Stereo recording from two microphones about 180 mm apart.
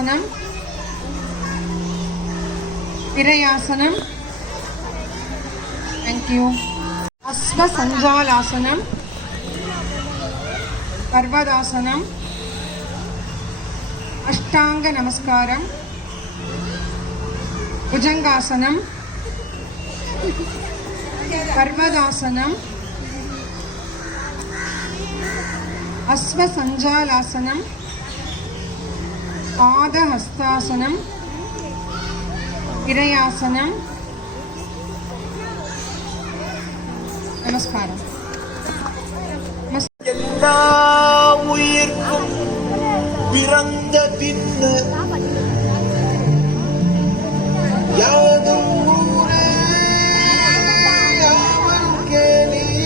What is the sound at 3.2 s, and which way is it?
A woman's voice, 55° right (ahead or behind).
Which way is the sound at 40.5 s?
5° right (ahead or behind).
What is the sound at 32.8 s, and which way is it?
A woman's voice, 50° right (ahead or behind).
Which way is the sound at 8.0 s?
45° right (ahead or behind).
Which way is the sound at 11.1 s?
50° right (ahead or behind).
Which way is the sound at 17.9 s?
50° right (ahead or behind).